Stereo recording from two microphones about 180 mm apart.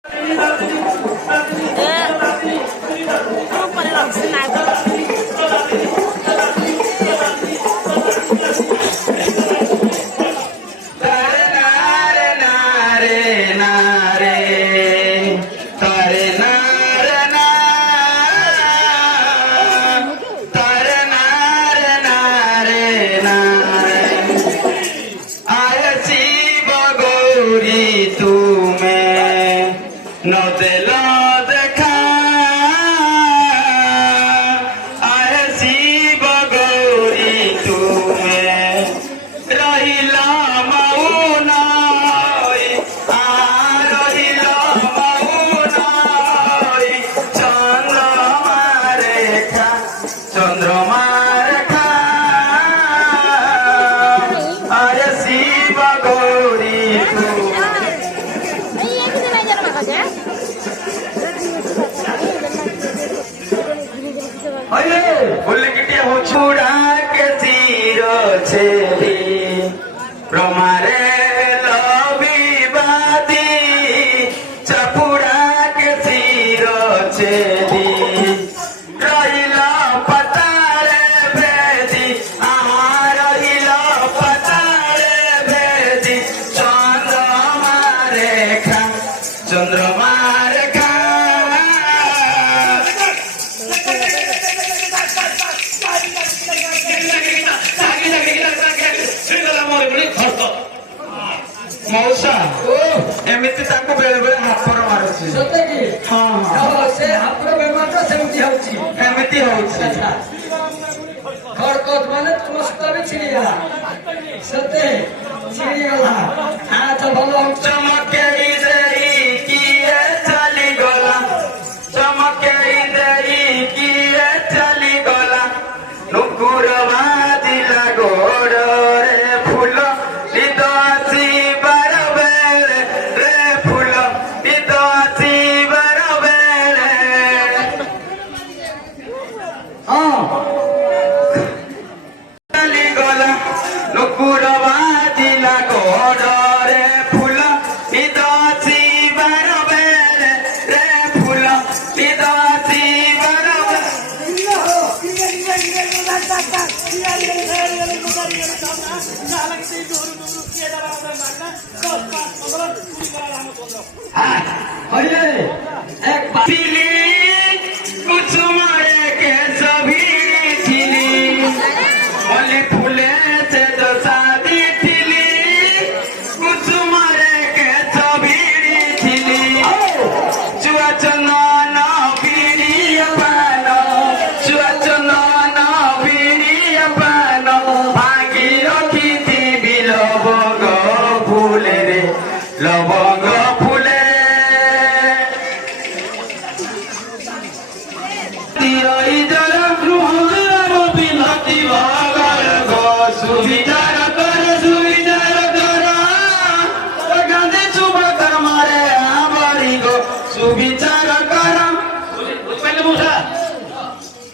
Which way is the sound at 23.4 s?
60° right (ahead or behind).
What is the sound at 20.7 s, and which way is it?
Singing, 65° right (ahead or behind).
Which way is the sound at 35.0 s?
55° right (ahead or behind).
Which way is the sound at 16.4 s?
65° right (ahead or behind).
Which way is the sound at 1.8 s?
10° right (ahead or behind).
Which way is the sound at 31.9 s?
60° right (ahead or behind).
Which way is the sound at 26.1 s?
65° right (ahead or behind).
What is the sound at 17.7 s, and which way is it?
Music, 65° right (ahead or behind).